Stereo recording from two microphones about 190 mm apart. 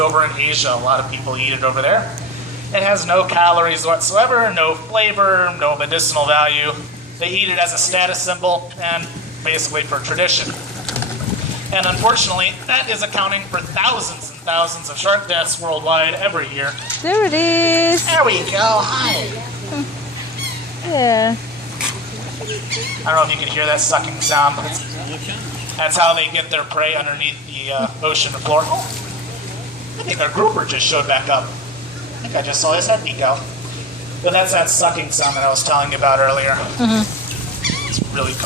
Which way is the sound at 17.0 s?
10° left (ahead or behind).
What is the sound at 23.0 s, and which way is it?
A man's voice, 15° right (ahead or behind).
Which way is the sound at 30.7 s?
45° right (ahead or behind).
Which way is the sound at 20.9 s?
20° left (ahead or behind).